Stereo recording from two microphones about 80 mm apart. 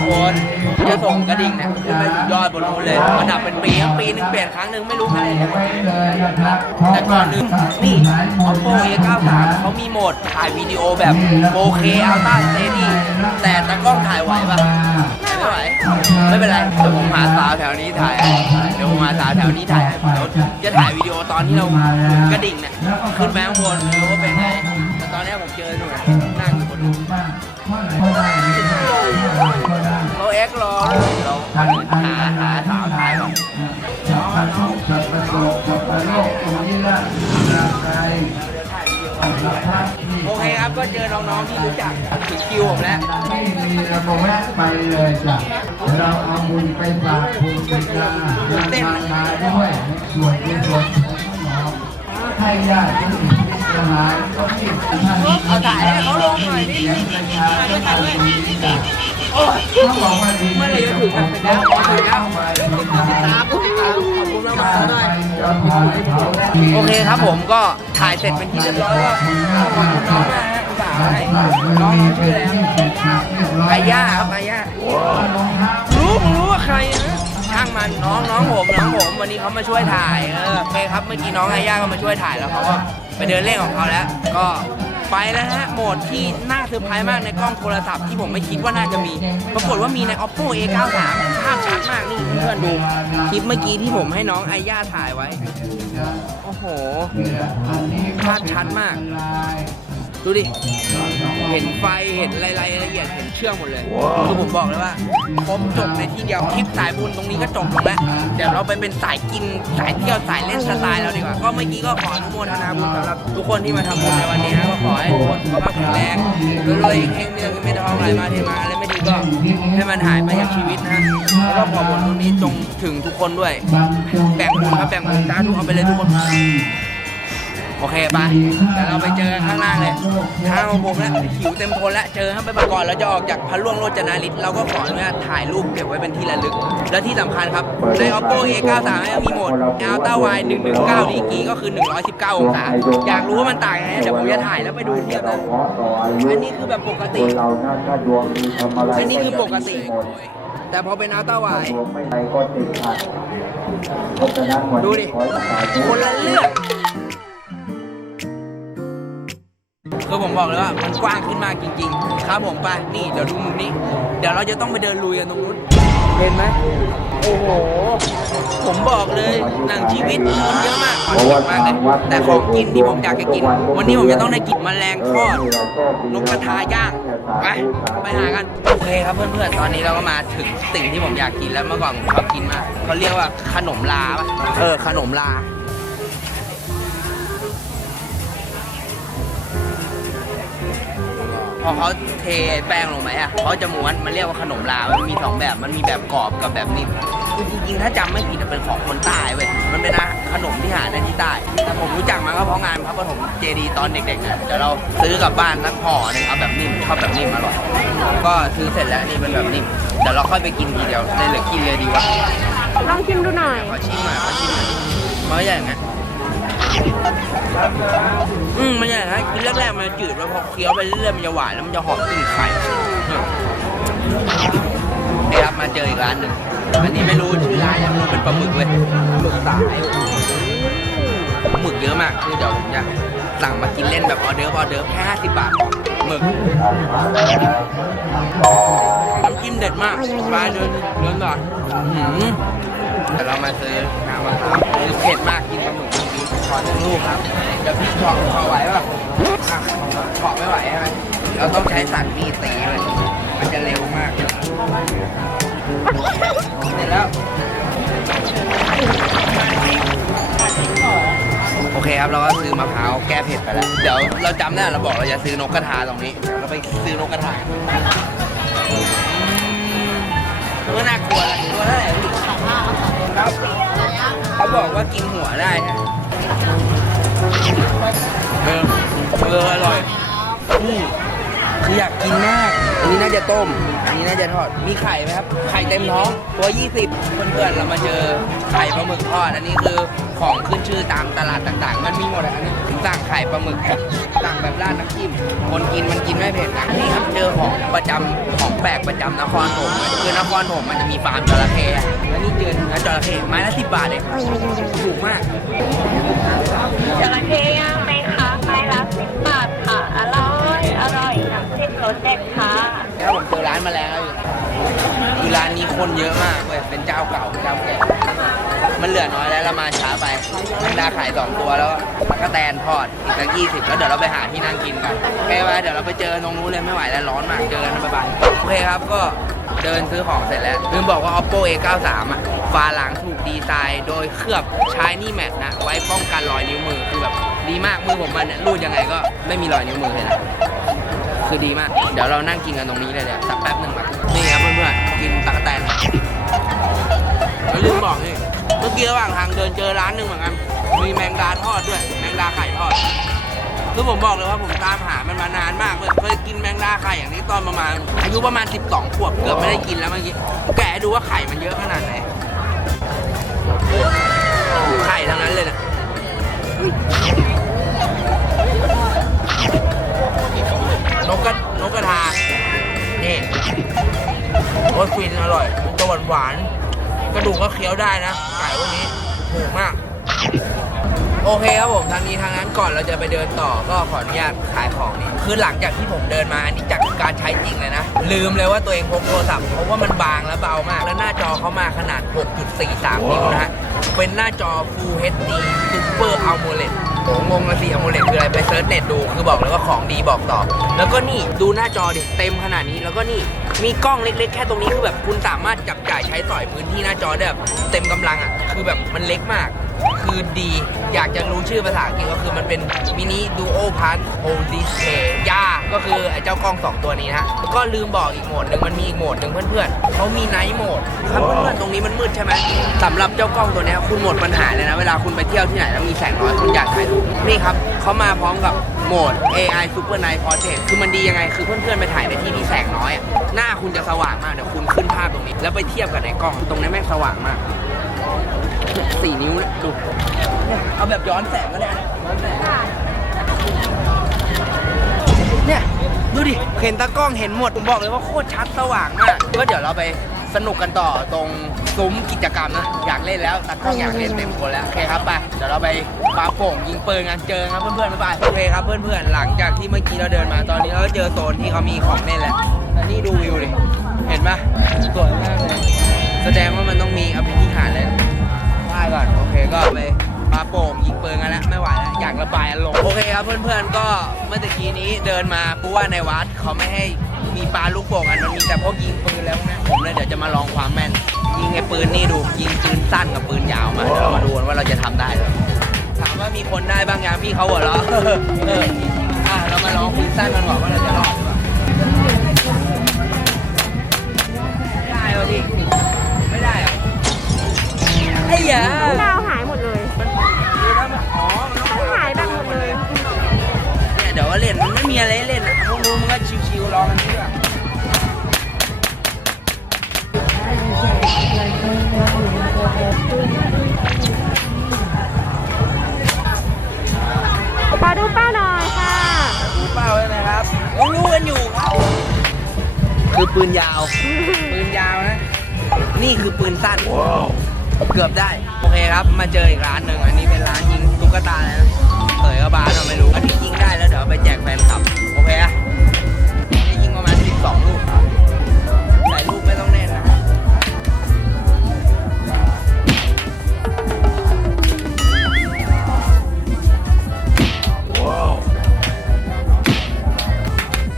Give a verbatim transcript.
คนจะส่งกระดิ่งเนี่ยขึ้นไปถึงยอดบนนู้นเลยมันดับเป็นปีปีนึงเปลี่ยนครั้งหนึ่งไม่รู้เมื่อไหร่แต่ก่อนนึงนี่ Oppo เอ เก้าสิบสาม เขามีโหมดถ่ายวิดีโอแบบ โฟร์เค Ultra Steady แต่ตากล้องถ่ายไหวปะไม่ไหวไม่เป็นไรเดี๋ยวผมหาสาวแถวนี้ถ่ายเดี๋ยวผมหาสาวแถวนี้ถ่ายเดี๋ยวจะถ่ายวิดีโอตอนที่เรากระดิ่งเนี่ยขึ้นแบงค์บนดูว่าเป็นไงแต่ตอนนี้ผมเจอหน่วยนั่งอยู่บนเขาเอ็กรอเราหาหาสาวถ่ายก่อนโอเคครับก็เจอน้องๆที่รู้จักถึงคิวผมแล้วไม่มีระบบแวะไปเลยจ้ะเราเอาบุญไปฝากคุณไปกาเต้นมาด้วยส่วนกุศลของใครอยากจะติดสลายก็ที่ท่านเอาถ่ายให้เขาลงหน่อยนี่ถ่ายด้วยถ่ายด้วยโอ้ยเขาบอกว่าดีไม่ได้จะถึงกันไปแล้วถึงแล้วติดตามติดตามขอบคุณมากๆเลยโอเคครับผมก็ถ่ายเสร็จเป็นที่เรียบร้อยก็ขอบคุณน้องมากนะสาวให้น้องชื่ออะไรไก่ย่าครับไก่ย่ารู้มึงรู้ว่าใครนะช่างมันน้องน้องผมน้องผมวันนี้เขามาช่วยถ่ายเออโอเคครับเมื่อกี้น้องไก่ย่าก็มาช่วยถ่ายแล้วเขาก็ไปเดินเล่นของเขาแล้วก็ไปแล้วฮะโหมดที่น่าเซอร์ไพรส์มากในกล้องโทรศัพท์ที่ผมไม่คิดว่าน่าจะมีปรากฏว่ามีใน Oppo เอ เก้าสิบสาม ภาพชัดมากนี่เพื่อนๆดูคลิปเมื่อกี้ที่ผมให้น้องไอย่าถ่ายไว้โอ้โหภาพชัดมากดูดิเห็นไฟเห็นรายละเอียดเห็นเชื่อมหมดเลยคือผมบอกเลยว่าครบจบในที่เดียวคลิปสายบุญตรงนี้ก็จบลงแล้วเดี๋ยวเราไปเป็นสายกินสายเที่ยวสายเล่นสไตล์เราดีกว่าก็เมื่อกี้ก็ขออนุโมทนาบุญสำหรับทุกคนที่มาทำบุญในวันนี้นะก็ขอให้ทุกคนสุขภาพแข็งแรงรวยๆเฮงๆมีเงินไม่ทองไหลมาเทมาอะไรไม่ดีก็ให้มันหายไปจากชีวิตนะแล้วก็ขอบุญตรงนี้จงถึงทุกคนด้วยแบ่งบุญครับแบ่งบุญจ้าทุกคนไปเลยทุกคนโอเคไปเดี๋ยวเราไปเจอข้างล่างเลยข้าวผมแล้วหิวเต็มทนแล้วเจอครับไปมาก่อนเราจะออกจากพระล่วงโรจนาฤทธิ์เราก็ขออนุญาตถ่ายรูปเก็บไว้เป็นที่ระลึกและที่สำคัญครับใน Oppo เอ เก้าสิบสาม ยังมีโหมด Ultra Wide หนึ่งร้อยสิบเก้าดีกรีก็คือหนึ่งร้อยสิบเก้าองศาอยากรู้ว่ามันต่างยังไงเดี๋ยวผมจะถ่ายแล้วไปดูเทียบนะอันนี้คือแบบปกติอันนี้คือปกติแต่พอเป็น Ultra Wide ดูดิคนละเรื่องคือผมบอกเลยว่ามันกว้างขึ้นมากจริงๆครับผมไปนี่เดี๋ยวดูมุมนี้เดี๋ยวเราจะต้องไปเดินลุยกันตรงนู้นเห็นไหมโอ้โหผมบอกเลยหนังชีวิตคนเยอะมากคนเยอะมากเลยแต่ของกินที่ผมอยากจะกินวันนี้ผมจะต้องได้กินแมลงทอดนกกระทาย่างไปไปหากันโอเคครับเพื่อนๆตอนนี้เราก็มาถึงสิ่งที่ผมอยากกินแล้วเมื่อก่อนผมชอบกินมากเขาเรียกว่าขนมลาป่ะเออขนมลาพอเขาเทแป้งลงไปอ่ะเขาจะม้วนมันเรียกว่าขนมลามันมีสองแบบมันมีแบบกรอบกับแบบนิ่มคือจริงๆถ้าจำไม่ผิดเป็นของคนใต้เว้ยมันเป็นขนมที่หาได้ที่ใต้แต่ผมรู้จักมันก็เพราะงานพระปฐมเจดีย์ตอนเด็กๆนะเดี๋ยวเราซื้อกลับบ้านสักห่อหนึ่งเอาแบบนิ่มชอบแบบนิ่มอร่อยก็ซื้อเสร็จแล้วนี่เป็นแบบนิ่มเดี๋ยวเราค่อยไปกินทีเดียวในเหลือกินเลยดีวะลองชิมดูหน่อยขอชิมหน่อยขอชิมหน่อยมันก็อย่างไงอืมมันอย่างไรกินแรกๆมันจืดแล้วพอเคี้ยวไปเรื่อยๆมันจะหวานแล้วมันจะหอมกลิ่นไข่นี่ครับมาเจออีกร้านหนึ่งอันนี้ไม่รู้ชื่อร้านยังรู้เป็นปลาหมึกเลยหมึกสายหมึกเยอะมากคือเดี๋ยวผมจะสั่งมากินเล่นแบบออเดอร์ออเดอร์แค่ห้าสิบบาทหมึกน้ำจิ้มเด็ดมากปลาเดินเดินก่อนแต่เรามาซื้อน้ำมะพร้าวเผ็ดมากกินปลาหมึกขอหนึ่งลูกครับเดี๋ยวพี่เฉาะพอไหวป่ะเฉาะไม่ไหวใช่ไหมเราต้องใช้สันมีดตีเลยมันจะเร็วมากเสร็จแล้วโอเคครับเราก็ซื้อมะพร้าวแก้เผ็ดไปแล้วเดี๋ยวเราจำได้เราบอกเราจะซื้อนกกระทาตรงนี้เดี๋ยวเราไปซื้อนกกระทาตัวน่ากลัวตัวเท่าไหร่ครับเขาบอกว่ากินหัวได้เออเอออร่อย นี่คืออยากกินมากอันนี้น่าจะต้มอันนี้น่าจะทอดมีไข่ไหมครับไข่เต็มท้องตัวยี่สิบเพื่อนๆเรามาเจอไข่ปลาหมึกทอดอันนี้คือของขึ้นชื่อตามตลาดต่างๆมันมีหมดอันนี้ผมสั่งไข่ปลาหมึกสั่งแบบราดน้ำจิ้มคนกินมันกินไม่เผ็ดนะนี่ครับเจอของประจำของแปลกประจำนครปฐมคือนครปฐมมันจะมีฟาร์มจระเข้แล้วนี่เจอเนื้อจระเข้ไม้ละสิบบาทเองถูกมากจระเข้ย่างไหมคะไม้ละสิบบาทค่ะอร่อยอร่อยน้ำจิ้มรสเด็ดค่ะแล้วผมเจอร้านมาแล้วคือร้านนี้คนเยอะมากเลยเป็นเจ้าเก่าเจ้าแก่มันเหลือน้อยแล้วเรามาช้าไปมันได้ขายสองตัวแล้วมันก็แตนทอดอีกสักยี่สิบแล้วเดี๋ยวเราไปหาที่นั่งกินกันแค่ว่าเดี๋ยวเราไปเจอตรงนู้นเลยไม่ไหวแล้วร้อนมากเจอกันบ๊ายบายโอเคครับก็เดินซื้อของเสร็จแล้วลืมบอกว่า Oppo เอ เก้าสาม อ่ะฝาหลังถูกดีไซน์โดยเคลือบชายนี่แมทนะไว้ป้องกันรอยนิ้วมือคือแบบดีมากมือผมมันเนี่ยรูดยังไงก็ไม่มีรอยนิ้วมือเลยนะคือดีมากเดี๋ยวเรานั่งกินกันตรงนี้เลยเดี๋ยวสักแป๊บหนึ่งแบบนี่ครับเพื่อนๆกินตั๊กแตนแล้วลืมบอกนี่เมื่อกี้ระหว่างทางเดินเจอร้านหนึ่งเหมือนกันมีแมงดาทอดด้วยแมงดาไข่ทอดคือผมบอกเลยว่าผมตามหามันมานานมากเลยเคยกินแมงดาไข่อย่างนี้ตอนประมาณอายุประมาณสิบสองขวบเกือบไม่ได้กินแล้วเมื่อกี้แกะดูว่าไข่มันเยอะขนาดไหนไข่ทั้งนั้นเลยนะนกกระนกกระทานี่โอ้ยฟินอร่อยตัวหวานๆกระดูกก็เคี้ยวได้นะไก่วันนี้ถูกมากโอเคครับผมทางนี้ทางนั้นก่อนเราจะไปเดินต่อก็ขออนุญาตขายของนี่คือหลังจากที่ผมเดินมาอันนี้จากการใช้จริงเลยนะลืมเลยว่าตัวเองพกโทรศัพท์เพราะว่ามันบางและเบามากแล้วหน้าจอเขามาขนาด หกจุดสี่สาม นิ้วนะฮะเป็นหน้าจอ Full เอช ดี Super AMOLED โหงงละสิ AMOLED คืออะไรไปเซิร์ชเน็ตดูคือบอกเลยว่าของดีบอกต่อแล้วก็นี่ดูหน้าจอดิเต็มขนาดนี้แล้วก็นี่มีกล้องเล็กๆแค่ตรงนี้คือแบบคุณสามารถจับจ่ายใช้สอยพื้นที่หน้าจอได้แบบเต็มกำลังอ่ะคือแบบมันเล็กมากคือดีอยากจะรู้ชื่อภาษาอังกฤษก็คือมันเป็นมินิดูโอพันโฮลดิสเพย์ย่าก็คือไอ้เจ้ากล้องสองตัวนี้นะฮะก็ลืมบอกอีกโหมดหนึ่งมันมีอีกโหมดหนึ่งเพื่อนๆเขามีไนท์โหมดครับเพื่อนๆตรงนี้มันมืดใช่ไหมสำหรับเจ้ากล้องตัวนี้คุณหมดปัญหาเลยนะเวลาคุณไปเที่ยวที่ไหนแล้วมีแสงน้อยคุณอยากถ่ายรูปนี่ครับเขามาพร้อมกับโหมด เอ ไอ Super Night Portrait คือมันดียังไงคือเพื่อนๆไปถ่ายในที่ที่แสงน้อยหน้าคุณจะสว่างมากเดี๋ยวคุณขึ้นภาพตรงนี้แล้วไปเทียบกับในกล้องตรงนี้แม่งสว่างมากสี่นิ้วนะดูเอาแบบย้อนแสงก็ได้ย้อนแสงเนี่ยดูดิเห็นตากล้องเห็นหมดผมบอกเลยว่าโคตรชัดสว่างมากก็เดี๋ยวเราไปสนุกกันต่อตรงซุ้มกิจกรรมนะอยากเล่นแล้วตากล้องอยากเล่นเต็มคนแล้วโอเคครับไปเดี๋ยวเราไปปาโป่งยิงปืนกันเจอครับเพื่อนๆบ๊ายบายโอเคครับเพื่อนๆหลังจากที่เมื่อกี้เราเดินมาตอนนี้เราเจอโซนที่เขามีของเล่นแล้วแล้วนี่ดูวิวดิเห็นปะสวยมากเลยแสดงว่ามันต้องมีอภินิหารเลยก่อนโอเคก็ไปปาโป่งยิงปืนกันแล้วไม่ไหวแล้วอยากระบายอารมณ์โอเคครับเพื่อนๆก็เมื่อกี้นี้เดินมาเพราะว่าในวัดเขาไม่ให้มีปาลูกโป่งกันมันมีแต่พวกยิงปืนแล้วนะผมเลยเดี๋ยวจะมาลองความแม่นยิงไอ้ปืนนี่ดูยิงปืนสั้นกับปืนยาวมาเดี๋ยวเรามาดูกันว่าเราจะทำได้หรือถามว่ามีคนได้บ้างยังพี่เขาหัวเราะเอออ่ะเรามาลองปืนสั้นกันก่อนว่าเราจะรอดหรือเปล่าได้ป่ะพี่ไม่ได้อ่ะไอ้ยาดาวหายหมดเลยคือถ้ามันอ๋อมันต้องหายแบบหมดเลยเนี่ยเดี๋ยวว่าเล่นมันไม่มีอะไรเล่นพวกนู้นมันก็ชิวๆรอมันนี่แหละขอดูเป้าหน่อยค่ะดูเป้าเลยนะครับรู้กันอยู่ครับคือปืนยาวปืนยาวนะนี่คือปืนสั้นเกือบได้โอเคครับมาเจออีกร้านหนึ่งอันนี้เป็นร้านยิงตุ๊กตาเลยนะเผยกระบาลเราไม่รู้อันนี้ยิงได้แล้วเดี๋ยวไปแจกแฟนคลับโอเคอะจะยิงประมาณสิบสองลูกหลายลูกไม่ต้องแน่นนะ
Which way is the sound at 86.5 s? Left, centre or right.
Centre.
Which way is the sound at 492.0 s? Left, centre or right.
Left.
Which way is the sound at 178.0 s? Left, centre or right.
Centre.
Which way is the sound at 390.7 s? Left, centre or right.
Centre.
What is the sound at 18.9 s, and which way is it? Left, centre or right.
Speech, centre.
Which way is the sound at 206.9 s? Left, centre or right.
Centre.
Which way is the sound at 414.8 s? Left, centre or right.
Centre.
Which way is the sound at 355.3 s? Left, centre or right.
Centre.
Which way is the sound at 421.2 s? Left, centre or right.
Centre.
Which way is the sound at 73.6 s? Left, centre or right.
Left.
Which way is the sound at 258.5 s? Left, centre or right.
Centre.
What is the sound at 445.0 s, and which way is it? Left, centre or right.
Music, centre.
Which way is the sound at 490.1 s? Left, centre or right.
Centre.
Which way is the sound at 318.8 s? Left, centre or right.
Centre.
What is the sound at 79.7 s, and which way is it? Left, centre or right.
Speech, left.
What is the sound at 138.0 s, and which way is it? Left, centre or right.
Speech, right.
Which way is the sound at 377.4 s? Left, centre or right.
Centre.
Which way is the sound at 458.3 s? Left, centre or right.
Centre.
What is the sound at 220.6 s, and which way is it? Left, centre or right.
Speech, centre.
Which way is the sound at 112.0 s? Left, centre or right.
Centre.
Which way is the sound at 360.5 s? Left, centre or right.
Centre.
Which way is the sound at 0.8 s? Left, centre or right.
Centre.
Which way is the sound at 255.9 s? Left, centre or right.
Centre.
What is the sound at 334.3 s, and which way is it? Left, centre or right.
Speech, centre.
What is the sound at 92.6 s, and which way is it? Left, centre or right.
Speech, right.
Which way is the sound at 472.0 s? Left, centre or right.
Centre.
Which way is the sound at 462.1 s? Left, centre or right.
Centre.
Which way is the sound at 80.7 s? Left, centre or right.
Centre.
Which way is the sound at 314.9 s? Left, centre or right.
Left.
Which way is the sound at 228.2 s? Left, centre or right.
Centre.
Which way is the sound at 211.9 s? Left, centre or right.
Centre.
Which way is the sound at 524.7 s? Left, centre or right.
Left.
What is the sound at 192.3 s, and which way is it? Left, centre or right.
Speech, centre.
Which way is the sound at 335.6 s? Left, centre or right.
Centre.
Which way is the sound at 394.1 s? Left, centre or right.
Centre.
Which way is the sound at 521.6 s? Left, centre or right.
Centre.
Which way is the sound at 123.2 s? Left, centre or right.
Centre.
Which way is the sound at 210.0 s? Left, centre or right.
Centre.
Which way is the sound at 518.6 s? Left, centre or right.
Centre.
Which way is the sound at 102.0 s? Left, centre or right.
Right.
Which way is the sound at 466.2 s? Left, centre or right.
Centre.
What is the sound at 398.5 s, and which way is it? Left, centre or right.
Speech, centre.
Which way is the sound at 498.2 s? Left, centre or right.
Centre.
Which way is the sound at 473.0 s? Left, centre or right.
Centre.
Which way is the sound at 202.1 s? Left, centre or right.
Centre.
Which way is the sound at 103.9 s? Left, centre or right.
Centre.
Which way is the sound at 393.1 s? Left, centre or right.
Left.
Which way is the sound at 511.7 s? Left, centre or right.
Left.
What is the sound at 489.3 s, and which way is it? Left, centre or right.
Music, left.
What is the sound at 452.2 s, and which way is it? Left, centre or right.
Speech, centre.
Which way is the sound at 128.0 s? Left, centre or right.
Centre.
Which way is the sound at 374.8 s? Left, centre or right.
Centre.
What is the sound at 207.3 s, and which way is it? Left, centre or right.
Speech, left.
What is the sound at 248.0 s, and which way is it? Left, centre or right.
Speech, left.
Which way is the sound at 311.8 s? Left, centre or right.
Left.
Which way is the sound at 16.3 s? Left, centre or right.
Centre.